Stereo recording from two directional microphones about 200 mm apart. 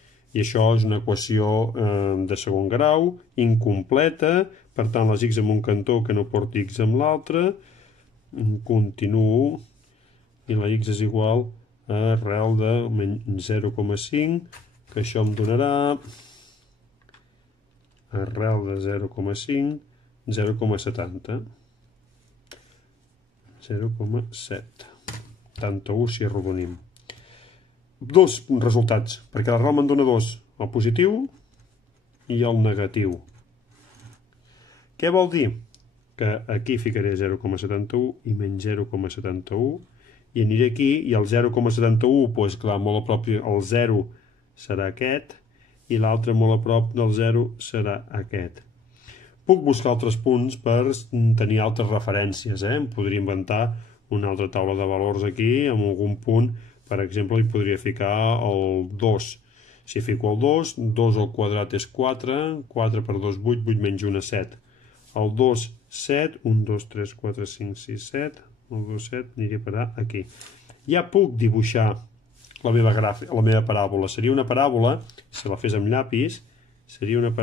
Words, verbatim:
I això és una equació eh, de segon grau, incompleta, per tant les x en un cantó que no porti x en l'altre, continuo, i la x és igual a arrel de zero coma cinc, que això em donarà arrel de zero coma cinc, zero coma setanta. zero coma set. setanta u si arrodonim. Dos resultats, perquè l'arrel me'n dona dos, el positiu i el negatiu. Què vol dir? Que aquí ficaré zero coma setanta u i menys zero coma setanta u, i aniré aquí, i el zero coma setanta u, doncs clar, molt a prop, el zero serà aquest, i l'altre molt a prop del zero serà aquest. Puc buscar altres punts per tenir altres referències, eh? Em podria inventar una altra taula de valors aquí, amb algun punt, per exemple, hi podria ficar el dos. Si fico el dos, dos al quadrat és quatre, quatre per dos, vuit, vuit menys un és set. El dos, set, un, dos, tres, quatre, cinc, sis, set, el dos, set, aniré a parar aquí. Ja puc dibuixar la meva, gràfica, la meva paràbola. Seria una paràbola, si la fes amb llapis, seria una paràbola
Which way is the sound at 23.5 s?
25° left (ahead or behind).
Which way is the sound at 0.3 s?
40° left (ahead or behind).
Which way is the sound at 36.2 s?
35° left (ahead or behind).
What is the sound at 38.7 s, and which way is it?
Speech, 50° left (ahead or behind).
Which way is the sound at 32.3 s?
25° left (ahead or behind).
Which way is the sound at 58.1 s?
40° left (ahead or behind).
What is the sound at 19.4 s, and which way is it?
Speech, 25° left (ahead or behind).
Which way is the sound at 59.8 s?
35° left (ahead or behind).